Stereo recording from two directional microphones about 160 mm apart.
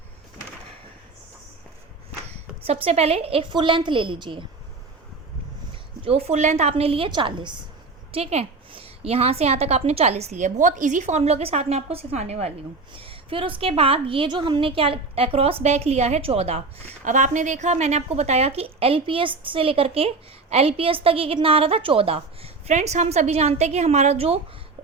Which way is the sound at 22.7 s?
45° right (ahead or behind).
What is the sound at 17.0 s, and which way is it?
A woman's voice, 50° right (ahead or behind).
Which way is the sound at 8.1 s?
40° right (ahead or behind).